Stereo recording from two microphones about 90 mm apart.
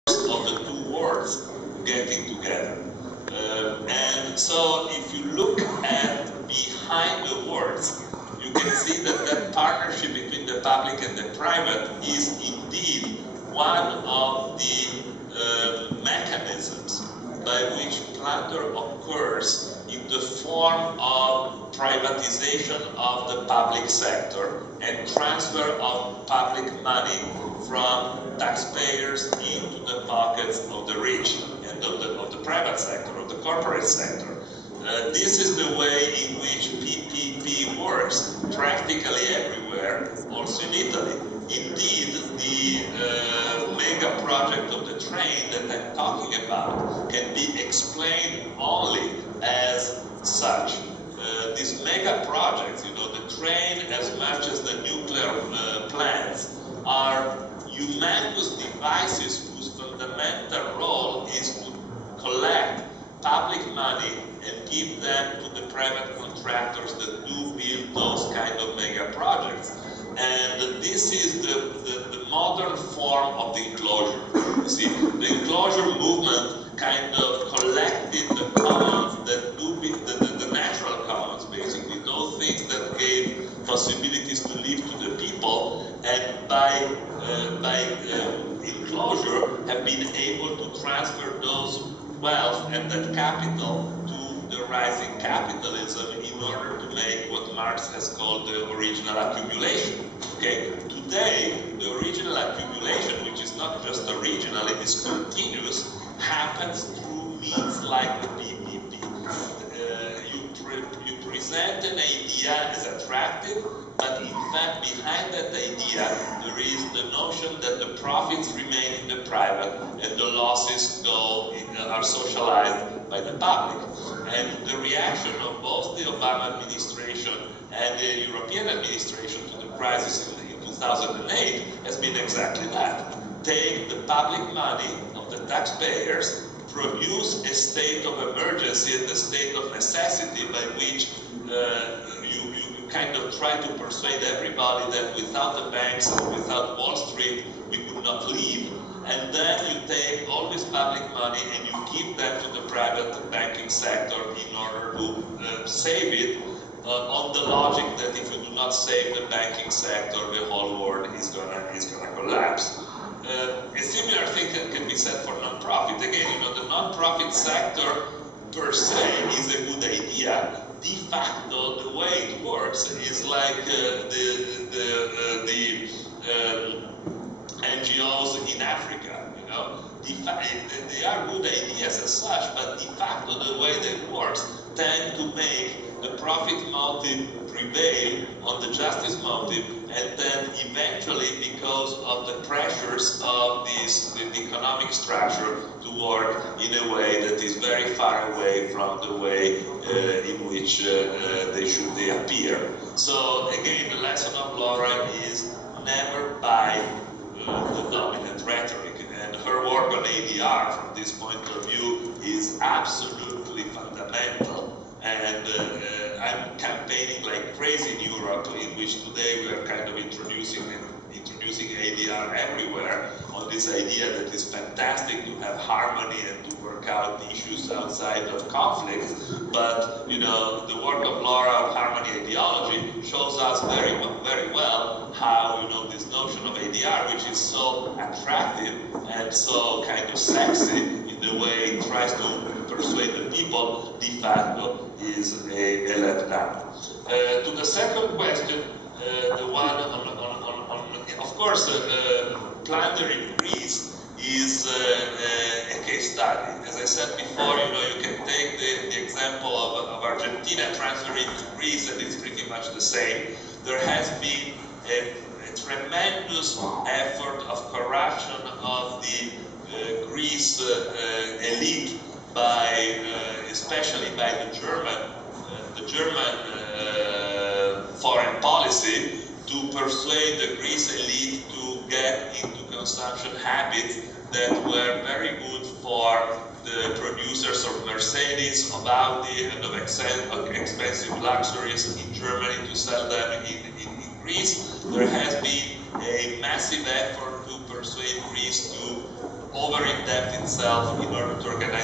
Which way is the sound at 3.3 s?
25° left (ahead or behind).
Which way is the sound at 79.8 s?
25° left (ahead or behind).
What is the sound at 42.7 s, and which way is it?
Speech, 25° left (ahead or behind).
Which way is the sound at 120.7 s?
50° right (ahead or behind).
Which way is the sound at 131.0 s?
25° left (ahead or behind).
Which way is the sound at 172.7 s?
55° right (ahead or behind).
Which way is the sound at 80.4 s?
25° left (ahead or behind).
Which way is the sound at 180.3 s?
30° left (ahead or behind).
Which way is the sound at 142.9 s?
25° left (ahead or behind).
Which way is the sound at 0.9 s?
20° left (ahead or behind).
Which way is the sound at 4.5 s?
30° left (ahead or behind).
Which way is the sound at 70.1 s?
25° left (ahead or behind).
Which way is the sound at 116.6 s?
50° right (ahead or behind).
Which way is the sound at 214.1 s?
25° left (ahead or behind).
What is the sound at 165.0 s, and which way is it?
A man's voice, 25° left (ahead or behind).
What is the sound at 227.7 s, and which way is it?
A man's voice, 25° left (ahead or behind).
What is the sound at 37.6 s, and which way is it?
A man's voice, 25° left (ahead or behind).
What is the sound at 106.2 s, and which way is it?
Speech, 25° left (ahead or behind).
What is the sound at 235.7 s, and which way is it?
A man's voice, 55° right (ahead or behind).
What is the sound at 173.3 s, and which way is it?
A man's voice, 30° left (ahead or behind).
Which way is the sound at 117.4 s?
25° left (ahead or behind).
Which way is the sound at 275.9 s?
Centre (ahead or behind).